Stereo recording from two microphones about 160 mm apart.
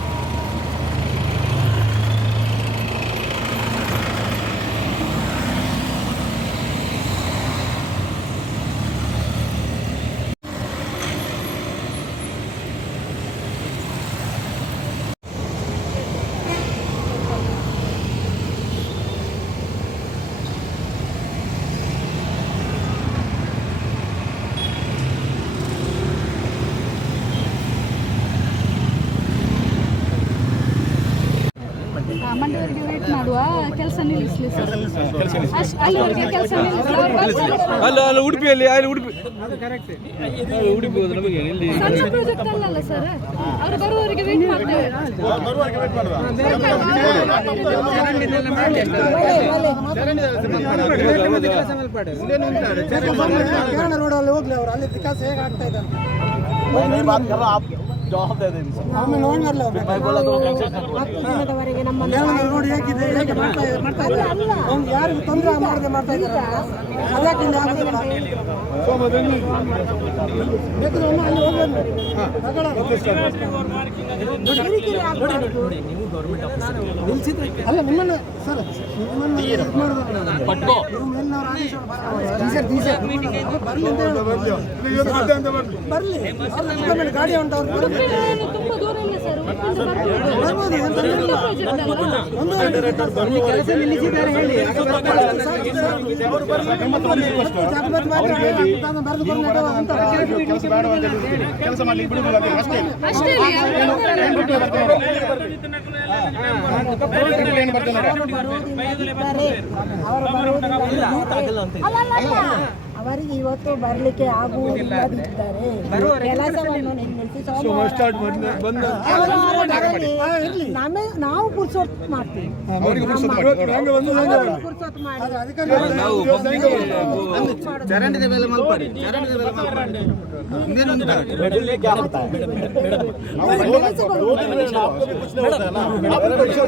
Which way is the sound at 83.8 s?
15° left (ahead or behind).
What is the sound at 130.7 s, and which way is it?
A man's voice, 85° left.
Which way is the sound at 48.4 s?
90° left.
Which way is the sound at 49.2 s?
35° left (ahead or behind).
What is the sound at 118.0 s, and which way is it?
Speech, 45° left (ahead or behind).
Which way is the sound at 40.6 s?
70° left (ahead or behind).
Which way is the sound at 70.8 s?
30° left (ahead or behind).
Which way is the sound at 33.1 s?
25° left (ahead or behind).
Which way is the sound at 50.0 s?
90° left.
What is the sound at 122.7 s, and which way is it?
A man's voice, 80° left.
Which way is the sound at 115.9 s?
45° left (ahead or behind).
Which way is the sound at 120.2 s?
25° left (ahead or behind).